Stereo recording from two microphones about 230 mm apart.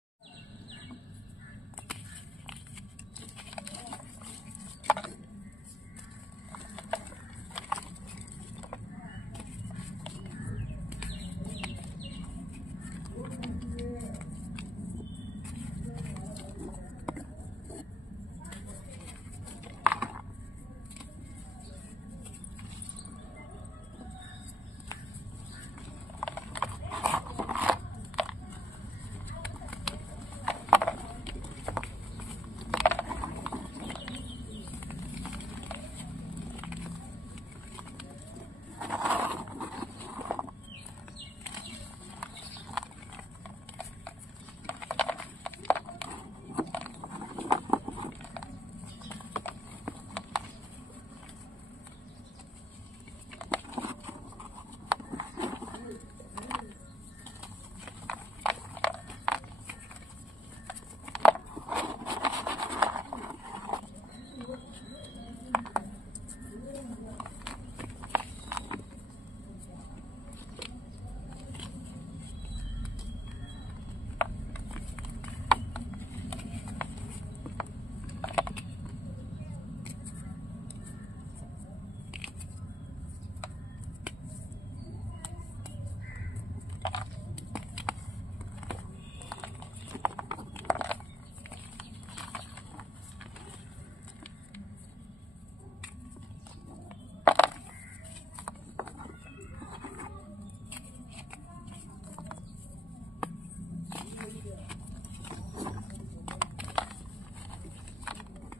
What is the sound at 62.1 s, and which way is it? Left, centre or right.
Wood, centre.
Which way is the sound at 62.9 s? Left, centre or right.
Centre.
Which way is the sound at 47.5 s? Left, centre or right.
Centre.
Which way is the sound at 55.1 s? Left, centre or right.
Centre.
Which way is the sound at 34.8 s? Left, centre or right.
Centre.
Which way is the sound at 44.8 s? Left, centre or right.
Centre.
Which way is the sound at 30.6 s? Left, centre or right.
Centre.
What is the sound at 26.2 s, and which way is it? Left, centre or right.
Horse, centre.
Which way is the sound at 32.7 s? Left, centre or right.
Centre.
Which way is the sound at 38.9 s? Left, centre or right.
Centre.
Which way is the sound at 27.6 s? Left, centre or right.
Centre.